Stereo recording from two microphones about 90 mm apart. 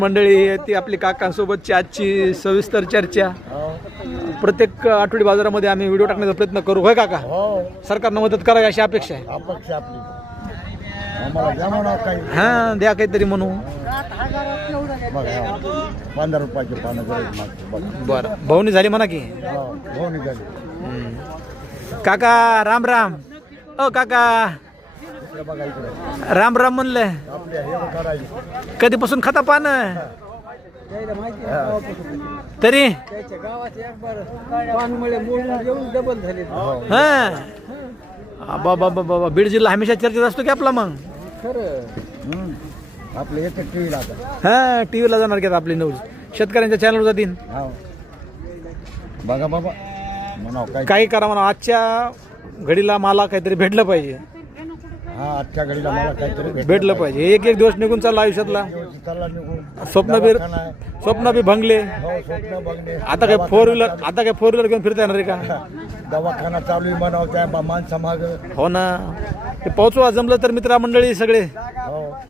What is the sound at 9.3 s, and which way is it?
Speech, 80° right.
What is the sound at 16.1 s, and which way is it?
A man's voice, 90° right.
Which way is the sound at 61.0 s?
20° right (ahead or behind).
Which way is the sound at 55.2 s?
75° right (ahead or behind).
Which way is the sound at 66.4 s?
60° right (ahead or behind).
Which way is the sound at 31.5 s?
25° right (ahead or behind).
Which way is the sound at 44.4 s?
35° right (ahead or behind).